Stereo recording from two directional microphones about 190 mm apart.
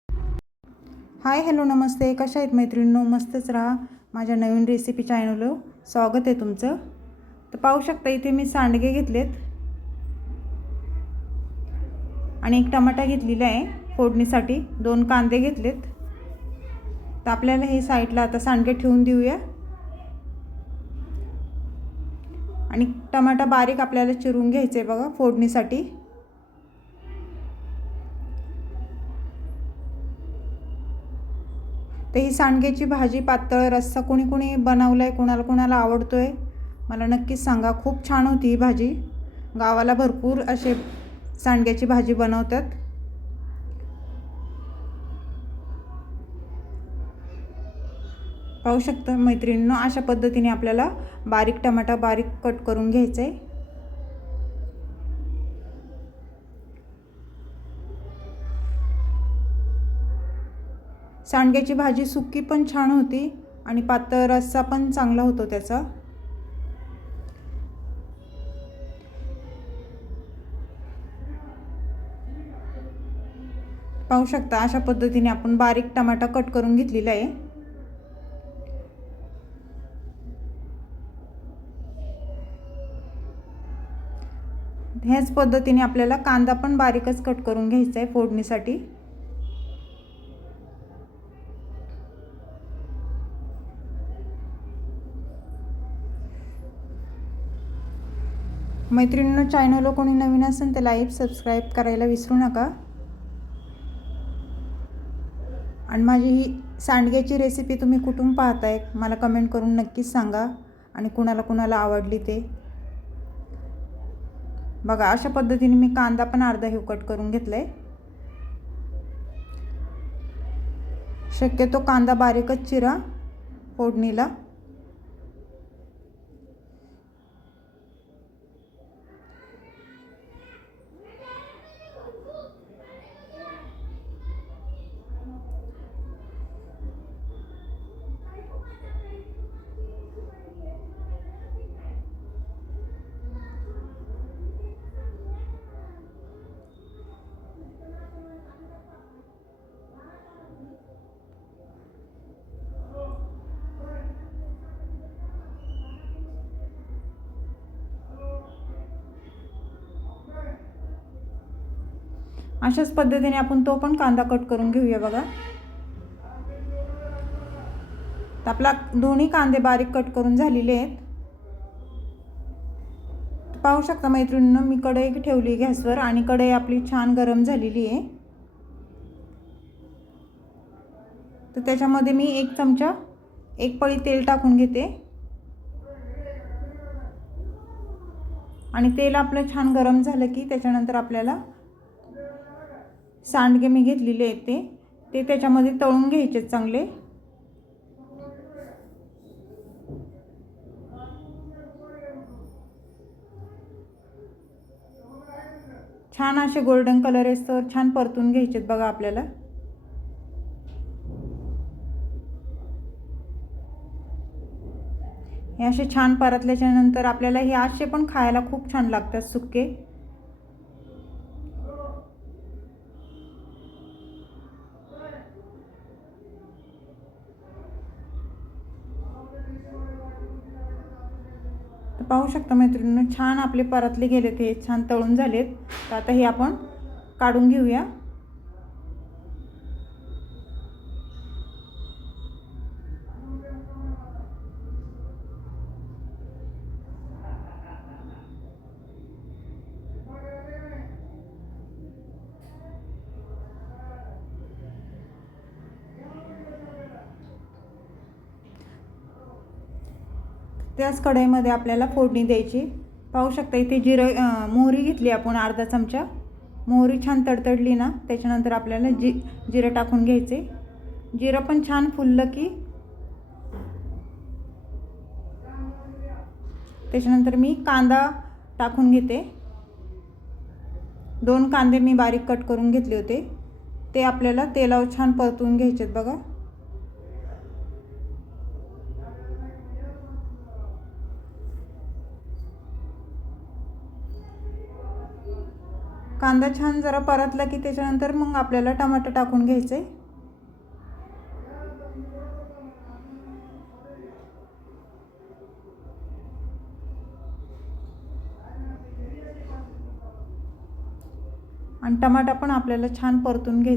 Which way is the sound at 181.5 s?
15° left (ahead or behind).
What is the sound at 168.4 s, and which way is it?
A woman's voice, 15° left (ahead or behind).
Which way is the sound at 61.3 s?
15° left (ahead or behind).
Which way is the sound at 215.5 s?
10° left (ahead or behind).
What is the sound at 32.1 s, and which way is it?
A woman's voice, 15° left (ahead or behind).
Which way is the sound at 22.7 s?
10° left (ahead or behind).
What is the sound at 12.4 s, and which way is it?
A woman's voice, 10° left (ahead or behind).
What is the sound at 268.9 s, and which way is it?
A woman's voice, 10° left (ahead or behind).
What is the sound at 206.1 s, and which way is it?
A woman's voice, 10° left (ahead or behind).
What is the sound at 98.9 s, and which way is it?
A woman's voice, 20° left (ahead or behind).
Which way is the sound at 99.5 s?
25° left (ahead or behind).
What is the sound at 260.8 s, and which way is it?
A woman's voice, 10° left (ahead or behind).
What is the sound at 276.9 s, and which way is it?
A woman's voice, 5° left (ahead or behind).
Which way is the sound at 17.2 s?
10° left (ahead or behind).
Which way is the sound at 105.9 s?
20° left (ahead or behind).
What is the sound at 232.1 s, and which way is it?
A woman's voice, 10° left (ahead or behind).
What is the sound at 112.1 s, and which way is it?
A woman's voice, 15° left (ahead or behind).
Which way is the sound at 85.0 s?
10° left (ahead or behind).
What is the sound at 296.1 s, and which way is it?
A woman's voice, 15° left (ahead or behind).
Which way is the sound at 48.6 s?
15° left (ahead or behind).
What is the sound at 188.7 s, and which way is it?
A woman's voice, 10° left (ahead or behind).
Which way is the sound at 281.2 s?
10° left (ahead or behind).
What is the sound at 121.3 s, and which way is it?
A woman's voice, 15° left (ahead or behind).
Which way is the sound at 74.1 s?
15° left (ahead or behind).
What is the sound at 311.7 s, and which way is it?
Speech, 10° left (ahead or behind).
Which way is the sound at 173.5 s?
15° left (ahead or behind).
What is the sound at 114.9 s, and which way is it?
A woman's voice, 15° left (ahead or behind).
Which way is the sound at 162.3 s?
10° left (ahead or behind).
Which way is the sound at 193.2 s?
10° left (ahead or behind).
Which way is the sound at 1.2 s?
15° left (ahead or behind).